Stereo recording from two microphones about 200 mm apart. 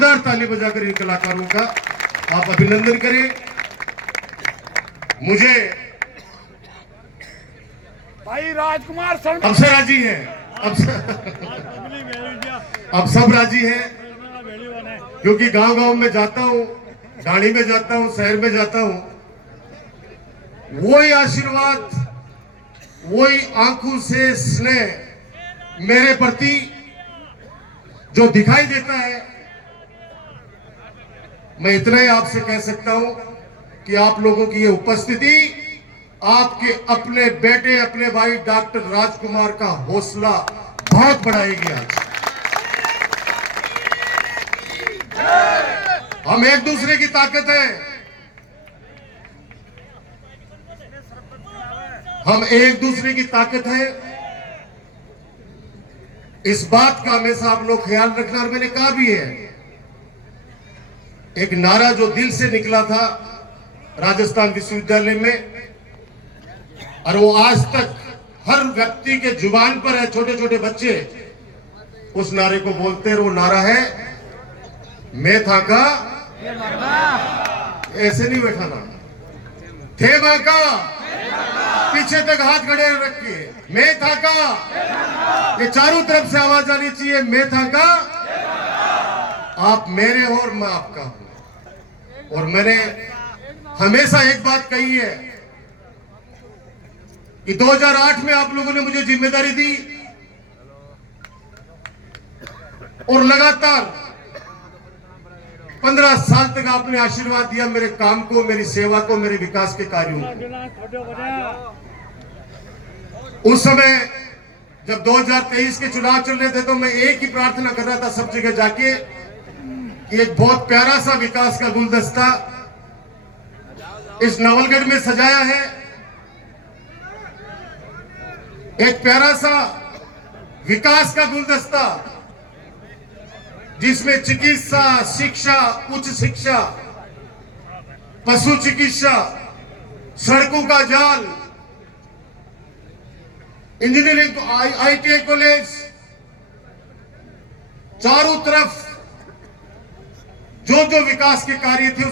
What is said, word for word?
ताली बजाकर इन कलाकारों का आप अभिनंदन करें। मुझे भाई राजकुमार अफसर राजी है, अब सब राजी हैं, क्योंकि गांव गांव में जाता हूं, गाड़ी में जाता हूं, शहर में जाता हूं, वही आशीर्वाद, वही आंखों से स्नेह मेरे प्रति जो दिखाई देता है। मैं इतना ही आपसे कह सकता हूं कि आप लोगों की ये उपस्थिति आपके अपने बेटे, अपने भाई डॉक्टर राजकुमार का हौसला बहुत बढ़ाएगी। आज हम एक दूसरे की ताकत है, हम एक दूसरे की ताकत है, इस बात का हमेशा आप लोग ख्याल रखना। और मैंने कहा भी है, एक नारा जो दिल से निकला था राजस्थान विश्वविद्यालय में, और वो आज तक हर व्यक्ति के जुबान पर है, छोटे छोटे बच्चे उस नारे को बोलते हैं। वो नारा है, मैं था का ऐसे नहीं बैठाना, थे मां का पीछे तक हाथ खड़े रखिए, मैं था का, ये चारों तरफ से आवाज आनी चाहिए, मैं था का। आप मेरे हो और मैं आपका हूं। और मैंने हमेशा एक बात कही है कि दो हज़ार आठ में आप लोगों ने मुझे जिम्मेदारी दी और लगातार पंद्रह साल तक आपने आशीर्वाद दिया मेरे काम को, मेरी सेवा को, मेरे विकास के कार्यों को। उस समय जब दो हज़ार तेईस के चुनाव चल रहे थे तो मैं एक ही प्रार्थना कर रहा था सब जगह जाके कि एक बहुत प्यारा सा विकास का गुलदस्ता इस नवलगढ़ में सजाया है, एक प्यारा सा विकास का गुलदस्ता जिसमें चिकित्सा, शिक्षा, उच्च शिक्षा, पशु चिकित्सा, सड़कों का जाल, इंजीनियरिंग, आईटीआई कॉलेज, चारों तरफ जो जो विकास के कार्य थे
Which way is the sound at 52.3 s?
55° left (ahead or behind).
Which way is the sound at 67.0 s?
55° left (ahead or behind).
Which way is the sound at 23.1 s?
55° left (ahead or behind).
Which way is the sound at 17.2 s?
60° left (ahead or behind).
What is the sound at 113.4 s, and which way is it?
A man's voice, 55° left (ahead or behind).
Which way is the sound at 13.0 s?
60° left (ahead or behind).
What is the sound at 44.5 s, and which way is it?
Run, 50° left (ahead or behind).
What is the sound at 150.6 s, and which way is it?
A man's voice, 55° left (ahead or behind).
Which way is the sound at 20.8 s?
55° left (ahead or behind).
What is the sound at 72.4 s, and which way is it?
A man's voice, 55° left (ahead or behind).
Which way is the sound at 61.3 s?
55° left (ahead or behind).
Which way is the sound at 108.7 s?
55° left (ahead or behind).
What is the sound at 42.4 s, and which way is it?
Applause, 55° left (ahead or behind).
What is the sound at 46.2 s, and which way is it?
A man's voice, 55° left (ahead or behind).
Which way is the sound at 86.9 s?
55° left (ahead or behind).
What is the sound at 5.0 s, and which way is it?
Speech, 65° left (ahead or behind).